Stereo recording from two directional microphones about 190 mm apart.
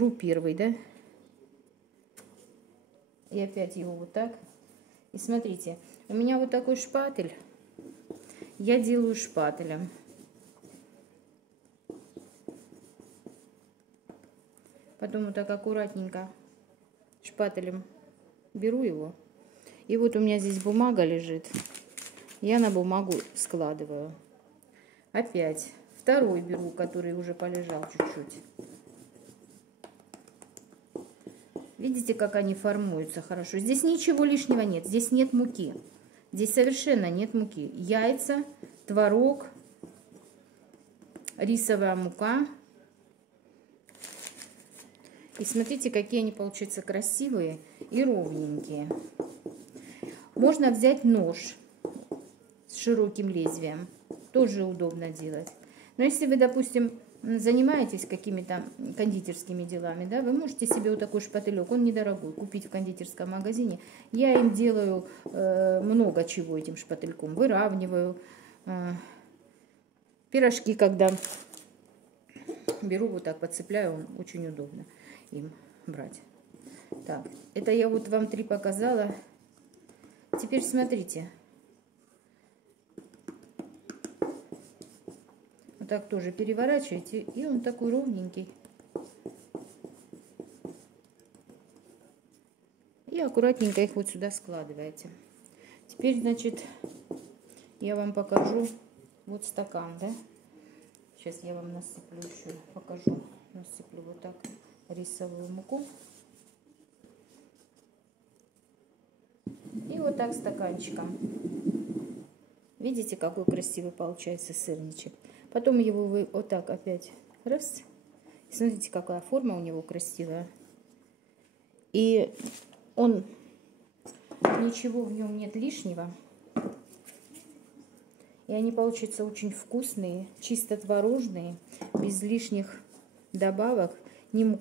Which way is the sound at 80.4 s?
75° right (ahead or behind).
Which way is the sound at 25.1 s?
70° right (ahead or behind).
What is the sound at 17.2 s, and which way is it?
Speech, 45° right (ahead or behind).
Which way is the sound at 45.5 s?
45° right (ahead or behind).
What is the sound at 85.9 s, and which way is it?
Speech, 75° right (ahead or behind).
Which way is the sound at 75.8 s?
70° right (ahead or behind).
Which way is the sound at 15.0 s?
75° right (ahead or behind).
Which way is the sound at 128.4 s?
70° right (ahead or behind).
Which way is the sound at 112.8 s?
65° right (ahead or behind).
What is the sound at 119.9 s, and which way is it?
Speech, 60° right (ahead or behind).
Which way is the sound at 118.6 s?
55° right (ahead or behind).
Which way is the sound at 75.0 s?
70° right (ahead or behind).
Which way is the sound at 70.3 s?
65° right (ahead or behind).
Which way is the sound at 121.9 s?
45° right (ahead or behind).